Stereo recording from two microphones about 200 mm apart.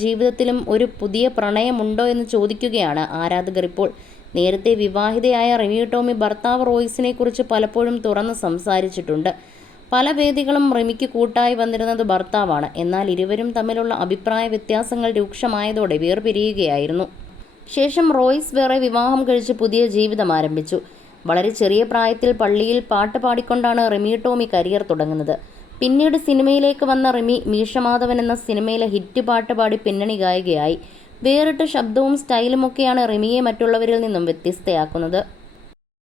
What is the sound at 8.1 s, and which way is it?
A woman's voice, 5° left (ahead or behind).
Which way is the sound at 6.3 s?
25° right (ahead or behind).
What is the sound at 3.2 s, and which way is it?
Speech, 25° right (ahead or behind).